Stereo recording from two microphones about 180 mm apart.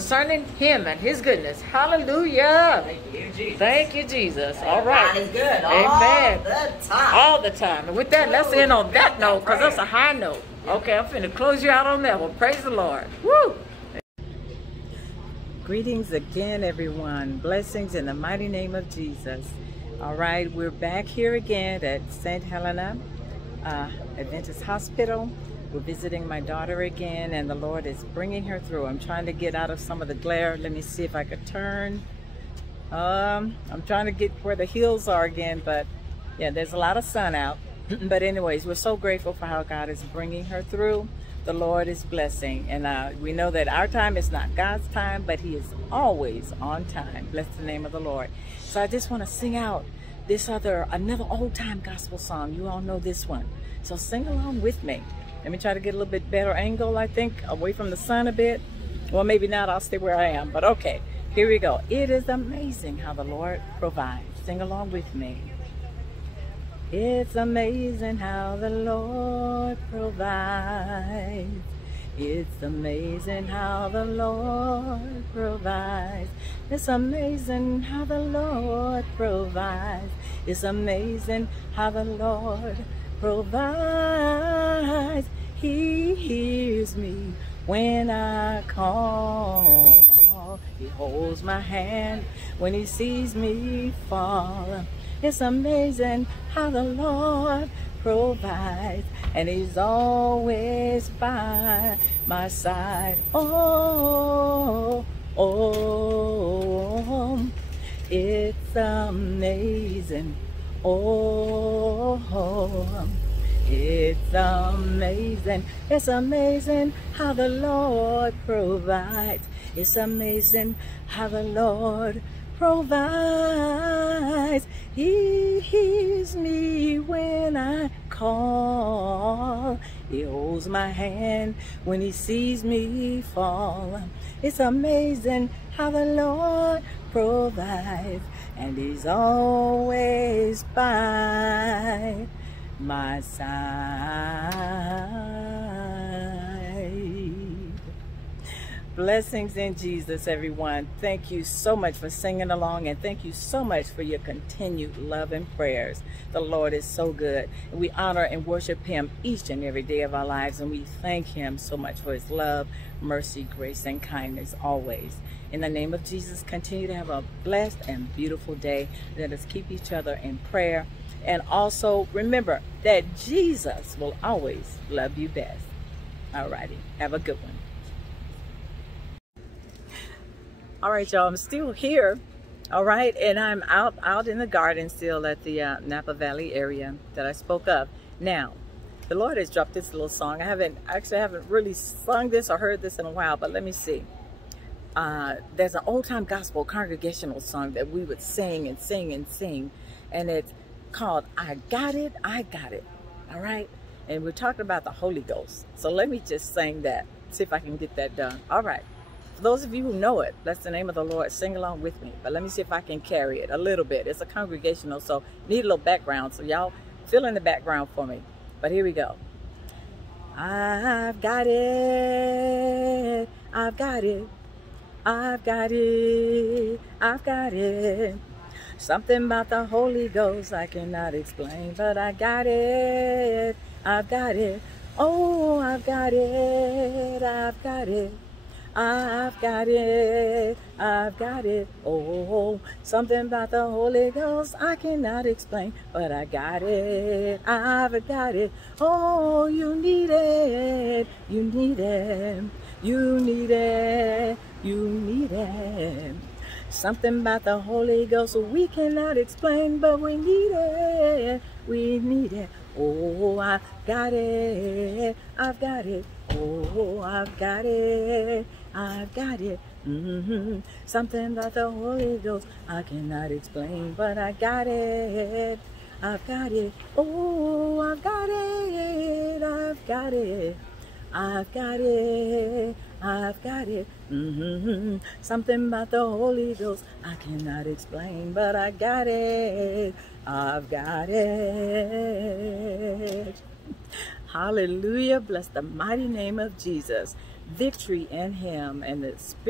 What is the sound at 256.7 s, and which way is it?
Speech, 10° right (ahead or behind).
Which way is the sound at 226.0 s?
5° right (ahead or behind).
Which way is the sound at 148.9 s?
10° left (ahead or behind).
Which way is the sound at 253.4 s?
5° right (ahead or behind).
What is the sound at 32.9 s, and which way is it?
Speech, 5° left (ahead or behind).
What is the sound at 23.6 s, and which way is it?
Speech, 10° left (ahead or behind).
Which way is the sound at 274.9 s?
25° right (ahead or behind).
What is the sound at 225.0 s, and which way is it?
Speech, 10° right (ahead or behind).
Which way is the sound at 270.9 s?
10° right (ahead or behind).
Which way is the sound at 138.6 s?
10° left (ahead or behind).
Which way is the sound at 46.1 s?
5° left (ahead or behind).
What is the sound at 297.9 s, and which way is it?
Speech, 20° right (ahead or behind).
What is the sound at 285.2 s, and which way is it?
Speech, 5° right (ahead or behind).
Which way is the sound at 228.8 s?
5° right (ahead or behind).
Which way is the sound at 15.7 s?
15° left (ahead or behind).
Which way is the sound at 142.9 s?
10° left (ahead or behind).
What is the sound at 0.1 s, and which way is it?
A woman's voice, 25° right (ahead or behind).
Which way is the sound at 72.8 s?
10° left (ahead or behind).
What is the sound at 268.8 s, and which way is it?
Speech, 5° right (ahead or behind).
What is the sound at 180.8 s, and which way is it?
Speech, 10° right (ahead or behind).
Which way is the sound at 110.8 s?
10° left (ahead or behind).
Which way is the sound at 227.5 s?
25° right (ahead or behind).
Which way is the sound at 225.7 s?
25° right (ahead or behind).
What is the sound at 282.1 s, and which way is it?
Speech, 25° right (ahead or behind).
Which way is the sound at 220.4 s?
10° right (ahead or behind).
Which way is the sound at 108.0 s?
5° left (ahead or behind).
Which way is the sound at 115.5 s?
10° left (ahead or behind).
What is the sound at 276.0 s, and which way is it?
Speech, 15° right (ahead or behind).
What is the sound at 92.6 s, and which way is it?
A woman's voice, 10° left (ahead or behind).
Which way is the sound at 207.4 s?
10° right (ahead or behind).